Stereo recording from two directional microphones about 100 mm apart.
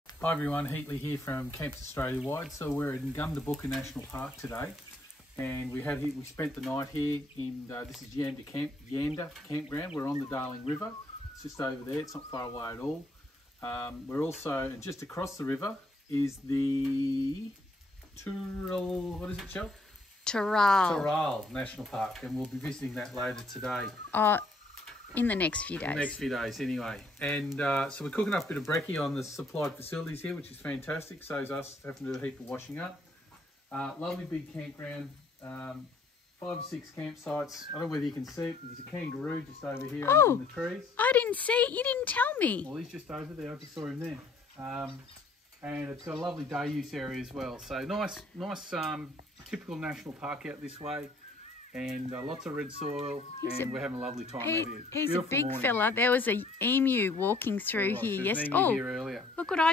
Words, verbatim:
Hi everyone, Heatley here from Camps Australia Wide. So we're in Ngunda National Park today, and we had we spent the night here in uh, this is Yanda Camp Yanda Campground. We're on the Darling River. It's just over there. It's not far away at all. Um, we're also just across the river is the Turral. What is it, Chel? Turral. Turral National Park, and we'll be visiting that later today. Uh, in the next few days. In the next few days, anyway. And uh, so we're cooking up a bit of brekkie on the supplied facilities here, which is fantastic. Saves us having to do a heap of washing up. Uh, lovely big campground. Um, five or six campsites. I don't know whether you can see it, but there's a kangaroo just over here oh, in the trees. I didn't see it. You didn't tell me. Well, he's just over there. I just saw him then. Um, and it's got a lovely day use area as well. So nice, nice, um, typical national park out this way. And uh, lots of red soil, he's and a, we're having a lovely time he, out here. He's Beautiful a big morning. fella. There was an emu walking through here yesterday. Oh, here earlier. Look what I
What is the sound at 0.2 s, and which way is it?
Speech, 15° left (ahead or behind).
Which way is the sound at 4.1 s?
20° left (ahead or behind).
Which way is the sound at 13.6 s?
15° left (ahead or behind).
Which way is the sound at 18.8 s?
5° left (ahead or behind).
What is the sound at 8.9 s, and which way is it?
Speech, 35° left (ahead or behind).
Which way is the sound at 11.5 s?
35° left (ahead or behind).